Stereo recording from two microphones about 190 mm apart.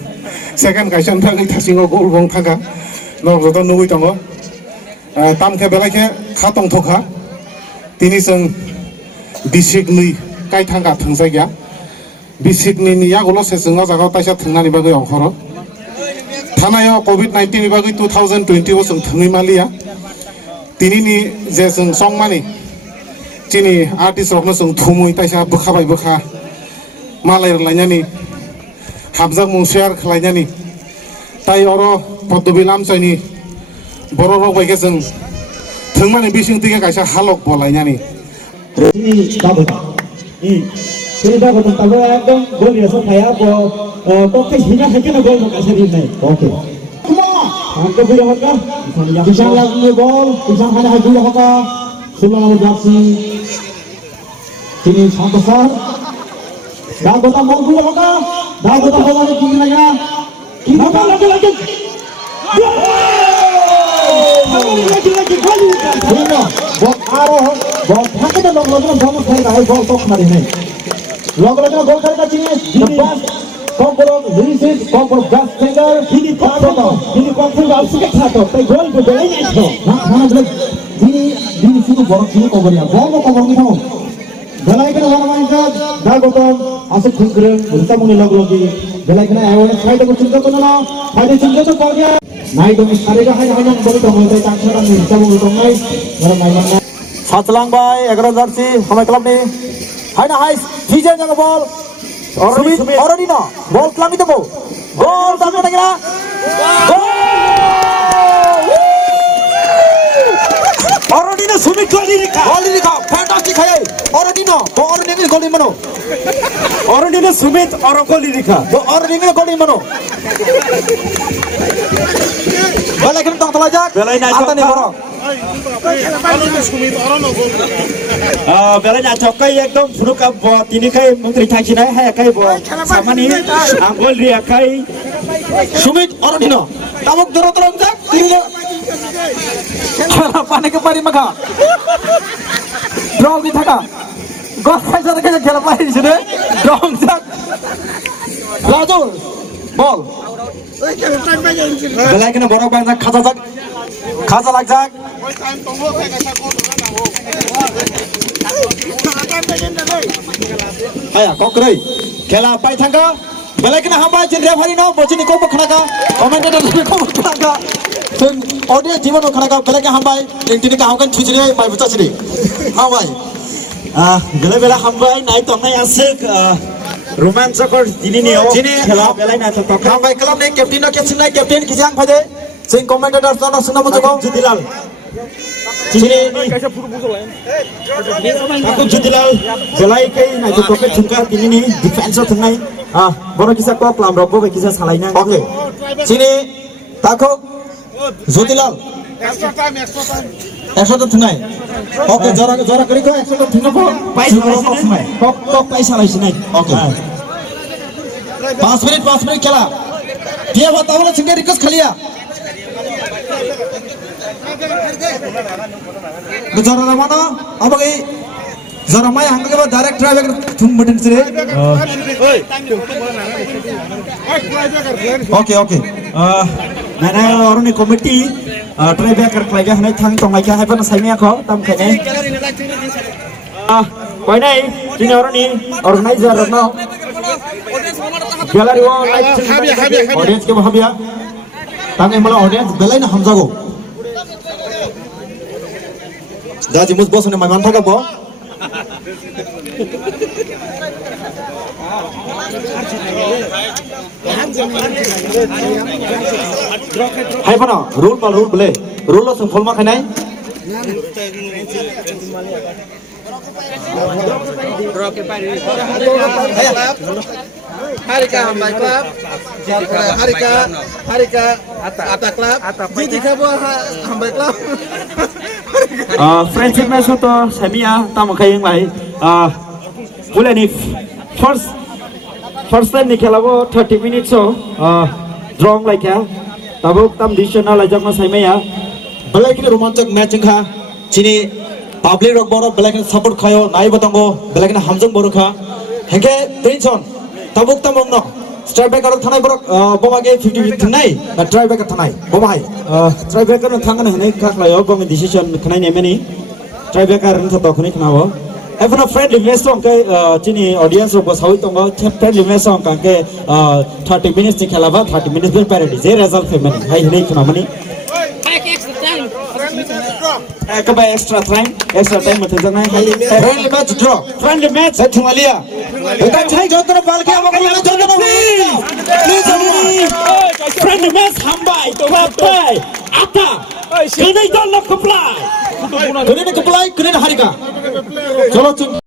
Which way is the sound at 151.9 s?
55° right (ahead or behind).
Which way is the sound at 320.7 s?
30° left (ahead or behind).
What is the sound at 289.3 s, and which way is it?
A man's voice, 40° left (ahead or behind).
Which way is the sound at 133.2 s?
10° right (ahead or behind).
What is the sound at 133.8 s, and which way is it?
A man's voice, 50° right (ahead or behind).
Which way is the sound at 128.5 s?
40° right (ahead or behind).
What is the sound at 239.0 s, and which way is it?
Speech, 55° right (ahead or behind).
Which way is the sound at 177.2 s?
55° right (ahead or behind).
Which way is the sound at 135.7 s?
45° right (ahead or behind).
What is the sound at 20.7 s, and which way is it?
A man's voice, 50° left (ahead or behind).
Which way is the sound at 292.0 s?
50° left (ahead or behind).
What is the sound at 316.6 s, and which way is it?
A man's voice, 30° left (ahead or behind).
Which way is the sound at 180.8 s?
50° right (ahead or behind).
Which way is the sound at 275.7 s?
20° right (ahead or behind).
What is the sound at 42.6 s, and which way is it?
A man's voice, 40° right (ahead or behind).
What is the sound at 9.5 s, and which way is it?
A man's voice, 50° left (ahead or behind).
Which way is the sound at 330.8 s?
45° left (ahead or behind).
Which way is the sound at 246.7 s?
50° right (ahead or behind).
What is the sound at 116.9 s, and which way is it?
Speech, 35° left (ahead or behind).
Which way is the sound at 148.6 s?
25° right (ahead or behind).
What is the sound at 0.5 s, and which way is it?
A man's voice, 50° left (ahead or behind).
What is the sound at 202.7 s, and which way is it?
Speech, 55° right (ahead or behind).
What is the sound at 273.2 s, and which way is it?
A man's voice, 25° right (ahead or behind).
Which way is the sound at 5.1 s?
50° left (ahead or behind).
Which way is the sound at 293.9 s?
35° left (ahead or behind).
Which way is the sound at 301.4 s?
25° left (ahead or behind).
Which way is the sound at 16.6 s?
55° left (ahead or behind).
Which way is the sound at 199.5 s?
30° left (ahead or behind).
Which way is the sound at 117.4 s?
50° left (ahead or behind).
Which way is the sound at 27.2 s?
55° left (ahead or behind).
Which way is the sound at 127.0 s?
30° right (ahead or behind).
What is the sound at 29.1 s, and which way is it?
A man's voice, 55° left (ahead or behind).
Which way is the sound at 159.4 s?
55° right (ahead or behind).